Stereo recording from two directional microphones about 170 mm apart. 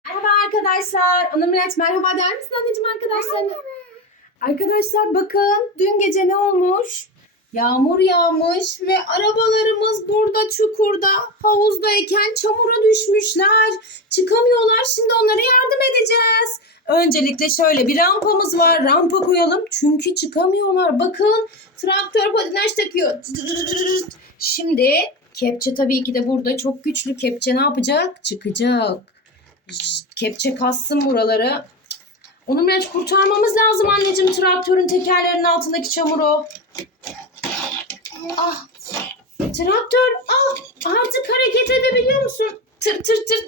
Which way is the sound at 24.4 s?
65° left (ahead or behind).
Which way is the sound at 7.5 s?
60° left (ahead or behind).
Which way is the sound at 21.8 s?
75° left (ahead or behind).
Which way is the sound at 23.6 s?
55° left (ahead or behind).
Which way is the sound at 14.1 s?
75° left (ahead or behind).